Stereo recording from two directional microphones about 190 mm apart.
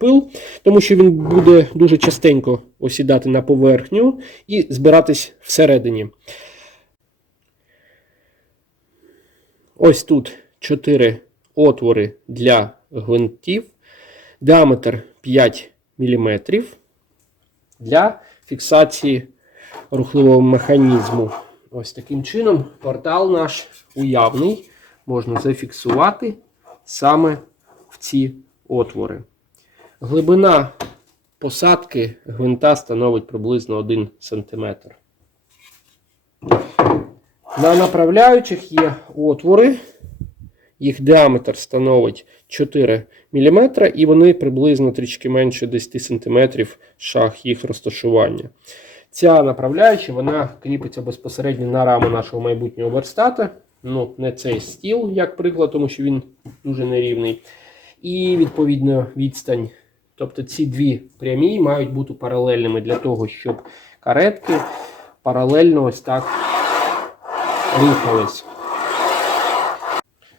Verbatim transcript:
пил, тому що він буде дуже частенько осідати на поверхню і збиратись всередині. Ось тут чотири отвори для гвинтів, діаметр п'ять міліметрів для фіксації рухливого механізму. Ось таким чином портал наш уявний можна зафіксувати саме в ці отвори. Глибина посадки гвинта становить приблизно один сантиметр. На направляючих є отвори, їх діаметр становить чотири міліметри і вони приблизно трішки менше десять сантиметрів шаг їх розташування. Ця направляюча, вона кріпиться безпосередньо на раму нашого майбутнього верстата. Ну, не цей стіл, як приклад, тому що він дуже нерівний. І, відповідно, відстань. Тобто ці дві прямі мають бути паралельними для того, щоб каретки паралельно ось так рухались.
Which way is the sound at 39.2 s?
30° right (ahead or behind).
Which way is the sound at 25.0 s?
10° right (ahead or behind).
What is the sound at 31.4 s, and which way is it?
Speech, 55° right (ahead or behind).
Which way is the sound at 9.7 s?
40° right (ahead or behind).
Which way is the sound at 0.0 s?
40° right (ahead or behind).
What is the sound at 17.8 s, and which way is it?
Speech, 20° right (ahead or behind).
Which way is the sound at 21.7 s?
20° right (ahead or behind).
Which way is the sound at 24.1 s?
35° right (ahead or behind).